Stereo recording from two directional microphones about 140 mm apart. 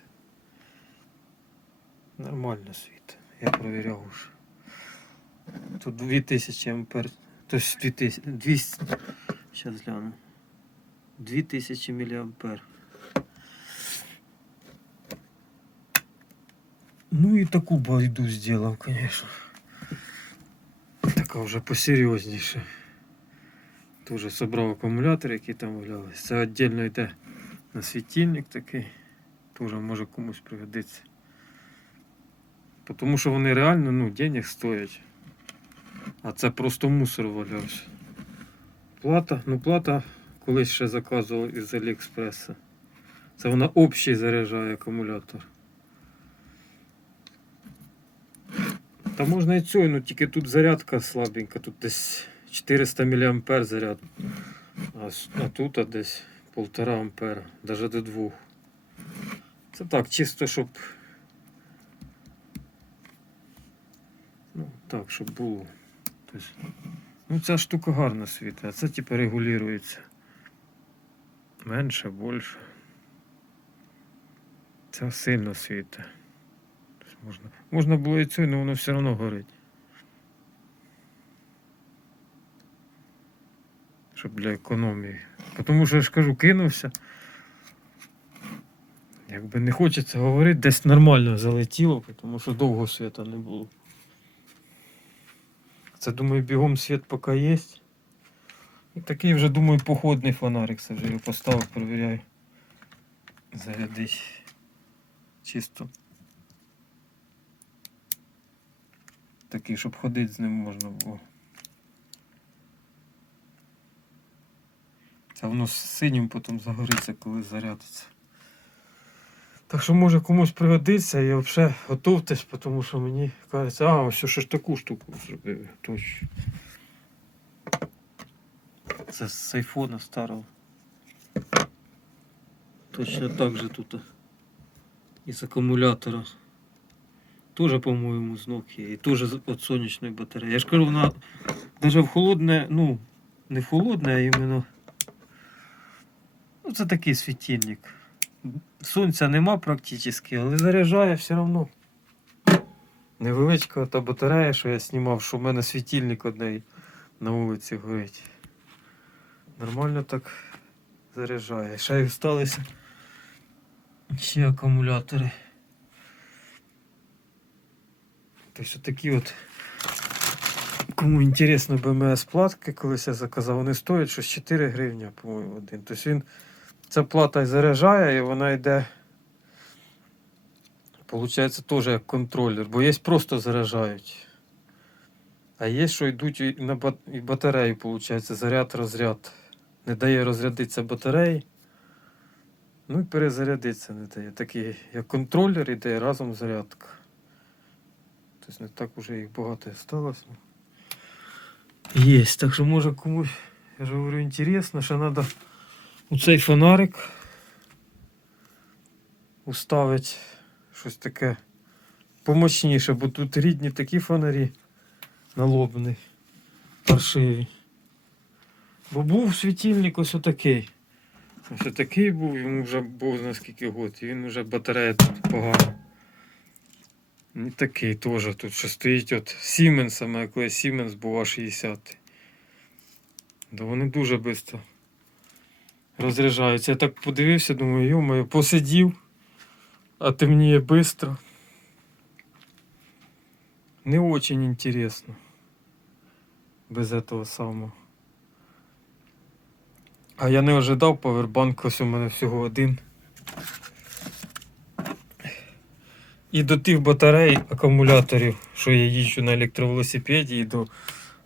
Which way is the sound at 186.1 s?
15° left (ahead or behind).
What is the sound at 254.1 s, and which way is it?
Keys jangling, 10° left (ahead or behind).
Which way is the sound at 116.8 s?
15° left (ahead or behind).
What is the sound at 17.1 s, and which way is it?
Speech, 20° left (ahead or behind).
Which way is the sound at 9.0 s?
20° left (ahead or behind).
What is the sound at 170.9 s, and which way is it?
Speech, 15° left (ahead or behind).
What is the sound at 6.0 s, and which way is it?
Speech, 25° left (ahead or behind).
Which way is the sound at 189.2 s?
25° right (ahead or behind).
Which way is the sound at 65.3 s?
20° left (ahead or behind).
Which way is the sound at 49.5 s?
20° left (ahead or behind).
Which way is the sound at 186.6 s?
5° left (ahead or behind).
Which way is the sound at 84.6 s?
15° left (ahead or behind).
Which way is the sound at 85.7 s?
15° left (ahead or behind).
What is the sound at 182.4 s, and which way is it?
Speech, 15° left (ahead or behind).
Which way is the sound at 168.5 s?
15° left (ahead or behind).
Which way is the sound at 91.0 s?
60° left (ahead or behind).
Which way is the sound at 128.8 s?
25° left (ahead or behind).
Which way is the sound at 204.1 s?
25° left (ahead or behind).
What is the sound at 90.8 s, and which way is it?
Speech, 40° left (ahead or behind).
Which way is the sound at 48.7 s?
15° left (ahead or behind).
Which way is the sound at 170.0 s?
25° left (ahead or behind).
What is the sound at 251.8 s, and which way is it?
Speech, 15° left (ahead or behind).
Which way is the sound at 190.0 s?
5° left (ahead or behind).